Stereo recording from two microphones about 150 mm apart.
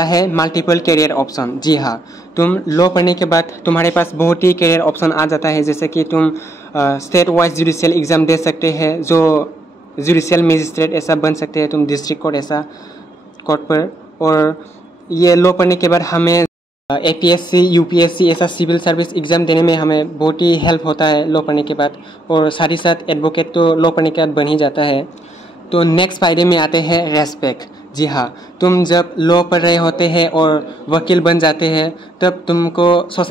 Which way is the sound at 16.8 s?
30° left (ahead or behind).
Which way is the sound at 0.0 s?
25° left (ahead or behind).